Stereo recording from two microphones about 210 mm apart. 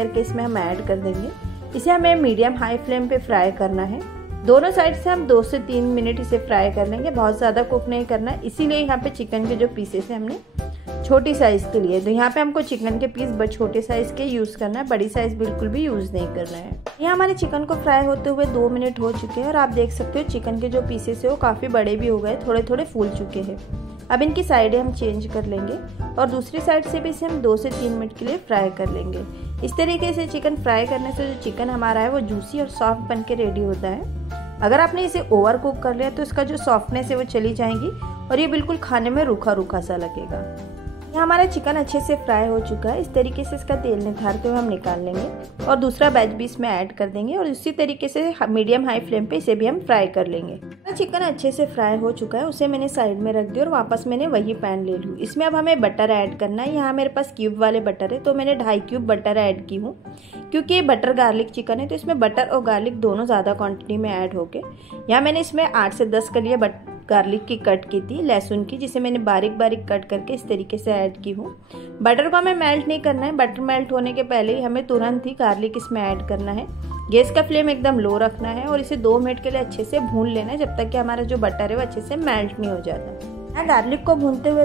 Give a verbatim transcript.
करके इसमें हम ऐड कर देंगे। इसे हमें मीडियम हाई फ्लेम पे फ्राई करना है। दोनों साइड से हम दो से तीन मिनट इसे फ्राई कर लेंगे, बहुत ज़्यादा कुक नहीं करना है। इसीलिए यहाँ पे चिकन के जो पीसेस हैं हमने छोटी साइज़ के लिए, तो यहाँ पे हमको चिकन के पीस बस छोटे साइज़ के यूज़ करना है, बड़ी साइज़ बिल्कुल भी यूज़ नहीं करना है। यहाँ हमारे चिकन को फ्राई होते हुए दो मिनट हो चुके हैं और आप देख सकते हो चिकन के जो पीसेस है वो काफ़ी बड़े भी हो गए, थोड़े थोड़े फूल चुके हैं। अब इनकी साइडें हम चेंज कर लेंगे और दूसरी साइड से भी इसे हम दो से तीन मिनट के लिए फ्राई कर लेंगे। इस तरीके से चिकन फ्राई करने से जो चिकन हमारा है वो जूसी और सॉफ्ट बन के रेडी होता है। अगर आपने इसे ओवर कुक कर लिया तो इसका जो सॉफ्टनेस है वो चली जाएगी और ये बिल्कुल खाने में रूखा रूखा सा लगेगा। यहाँ हमारा चिकन अच्छे से फ्राई हो चुका है। इस तरीके से इसका तेल निथारते हुए हम निकाल लेंगे और दूसरा बैच भी इसमें ऐड कर देंगे और इसी तरीके से मीडियम हाई फ्लेम पे इसे भी हम फ्राई कर लेंगे। चिकन अच्छे से फ्राई हो चुका है, उसे मैंने साइड में रख दिया और वापस मैंने वही पैन ले लूँ। इसमें अब हमें बटर ऐड करना है। यहाँ मेरे पास क्यूब वाले बटर है तो मैंने ढाई क्यूब बटर ऐड की हूँ, क्योंकि ये बटर गार्लिक चिकन है तो इसमें बटर और गार्लिक दोनों ज़्यादा क्वांटिटी में ऐड होके। यहाँ मैंने इसमें आठ से दस कलियाँ बट गार्लिक की कट की थी, लहसुन की, जिसे मैंने बारीक बारीक कट करके इस तरीके से ऐड की हूँ। बटर को हमें मेल्ट नहीं करना है, बटर मेल्ट होने के पहले ही हमें तुरंत ही गार्लिक इसमें ऐड करना है। गैस का फ्लेम एकदम लो रखना है और इसे दो मिनट के लिए अच्छे से भून लेना है, जब तक कि हमारा जो बटर है वो अच्छे से मेल्ट नहीं हो जाता। गार्लिक को भूनते हुए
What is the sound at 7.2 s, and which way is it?
A woman's voice, centre (ahead or behind).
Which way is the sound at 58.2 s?
30° right (ahead or behind).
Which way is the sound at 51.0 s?
30° right (ahead or behind).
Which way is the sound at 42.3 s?
30° right (ahead or behind).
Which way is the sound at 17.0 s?
25° right (ahead or behind).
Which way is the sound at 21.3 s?
20° right (ahead or behind).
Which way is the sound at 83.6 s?
25° right (ahead or behind).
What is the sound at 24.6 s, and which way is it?
A woman's voice, 25° right (ahead or behind).